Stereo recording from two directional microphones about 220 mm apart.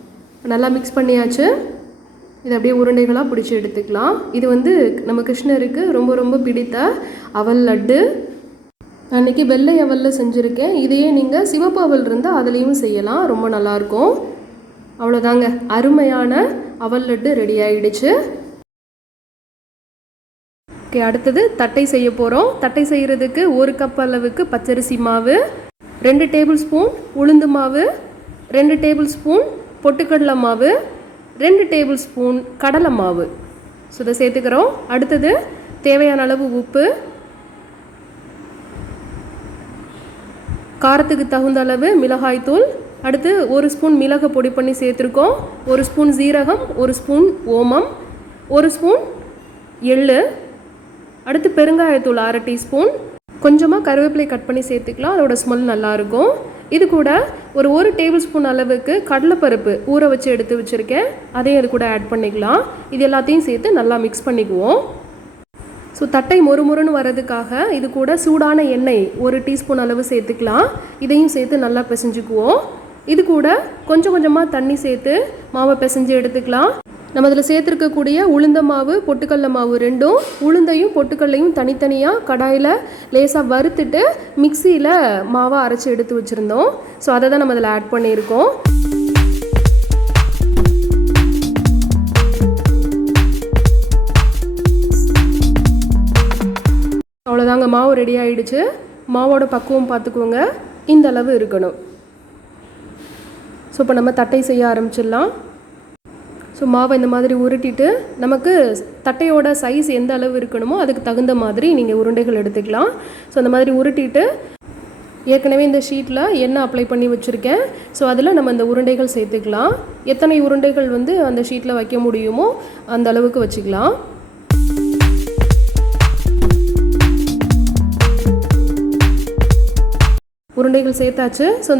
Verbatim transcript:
நல்லா மிக்ஸ் பண்ணியாச்சு. இதை அப்படியே உருண்டைகளாக பிடிச்சி எடுத்துக்கலாம். இது வந்து நம்ம கிருஷ்ணருக்கு ரொம்ப ரொம்ப பிடித்த அவல் லட்டு. அன்றைக்கி வெள்ளை அவலில் செஞ்சுருக்கேன். இதையே நீங்கள் சிவப்பு அவல் இருந்தால் அதுலேயும் செய்யலாம், ரொம்ப நல்லாயிருக்கும். அவ்வளோதாங்க, அருமையான அவல் லட்டு ரெடி ஆகிடுச்சு. ஓகே, அடுத்தது தட்டை செய்ய போகிறோம். தட்டை செய்கிறதுக்கு ஒரு கப் அளவுக்கு பச்சரிசி மாவு, ரெண்டு டேபிள் ஸ்பூன் உளுந்து மாவு, ரெண்டு டேபிள் ஸ்பூன் பொட்டுக்கடலை மாவு, ரெண்டு டேபிள் ஸ்பூன் கடலை மாவு, ஸோ இதை சேர்த்துக்கிறோம். அடுத்தது தேவையான அளவு உப்பு, காரத்துக்கு தகுந்த அளவு மிளகாய்த்தூள், அடுத்து ஒரு ஸ்பூன் மிளகை பொடி பண்ணி சேர்த்துருக்கோம், ஒரு ஸ்பூன் சீரகம், ஒரு ஸ்பூன் ஓமம், ஒரு ஸ்பூன் எள்ளு, அடுத்து பெருங்காயத்தூள் அரை டீஸ்பூன், கொஞ்சமாக கருவேப்பிலை கட் பண்ணி சேர்த்துக்கலாம், அதோட ஸ்மெல் நல்லாயிருக்கும். இது கூட ஒரு ஒரு டேபிள் ஸ்பூன் அளவுக்கு கடலைப்பருப்பு ஊற வச்சு எடுத்து வச்சுருக்கேன், அதையும் அது கூட ஆட் பண்ணிக்கலாம். இது எல்லாத்தையும் சேர்த்து நல்லா மிக்ஸ் பண்ணிக்குவோம். ஸோ தட்டை மொறுமொறுன்னு வர்றதுக்காக இது கூட சூடான எண்ணெய் ஒரு டீஸ்பூன் அளவு சேர்த்துக்கலாம். இதையும் சேர்த்து நல்லா பிசைஞ்சுக்குவோம். இது கூட கொஞ்சம் கொஞ்சமாக தண்ணி சேர்த்து மாவை பிசைஞ்சு எடுத்துக்கலாம். நம்ம அதில் சேர்த்துருக்கக்கூடிய உளுந்த மாவு பொட்டுக்கடலை மாவு ரெண்டும், உளுந்தையும் பொட்டுக்கடலையும் தனித்தனியாக கடாயில் லேசாக வறுத்துட்டு மிக்சியில் மாவை அரைச்சி எடுத்து வச்சுருந்தோம். ஸோ அதை தான் நம்ம அதில் ஆட் பண்ணியிருக்கோம். அவ்வளோதாங்க, மாவு ரெடி ஆகிடுச்சு. மாவோட பக்குவம் பார்த்துக்கோங்க, இந்த அளவு இருக்கணும். ஸோ இப்போ நம்ம தட்டை செய்ய ஆரம்பிச்சிடலாம். ஸோ மாவை இந்த மாதிரி உருட்டிட்டு நமக்கு தட்டையோட சைஸ் எந்த அளவு இருக்கணுமோ அதுக்கு தகுந்த மாதிரி நீங்கள் உருண்டைகள் எடுத்துக்கலாம். ஸோ அந்த மாதிரி உருட்டிட்டு ஏற்கனவே இந்த ஷீட்டில் எண்ணெய் அப்ளை பண்ணி வச்சுருக்கேன். ஸோ அதில் நம்ம இந்த உருண்டைகள் சேர்த்துக்கலாம். எத்தனை உருண்டைகள் வந்து அந்த ஷீட்டில் வைக்க முடியுமோ அந்த அளவுக்கு வச்சுக்கலாம். உருண்டைகள் சேர்த்தாச்சு. ஸோ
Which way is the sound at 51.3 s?
10° right (ahead or behind).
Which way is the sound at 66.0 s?
15° right (ahead or behind).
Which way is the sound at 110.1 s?
15° right (ahead or behind).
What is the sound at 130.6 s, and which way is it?
A woman's voice, 10° right (ahead or behind).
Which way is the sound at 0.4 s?
15° right (ahead or behind).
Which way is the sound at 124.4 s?
Centre (ahead or behind).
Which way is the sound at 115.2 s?
15° right (ahead or behind).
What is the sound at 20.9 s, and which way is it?
A woman's voice, 15° right (ahead or behind).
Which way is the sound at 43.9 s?
10° right (ahead or behind).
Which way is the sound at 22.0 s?
15° right (ahead or behind).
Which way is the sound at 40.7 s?
10° right (ahead or behind).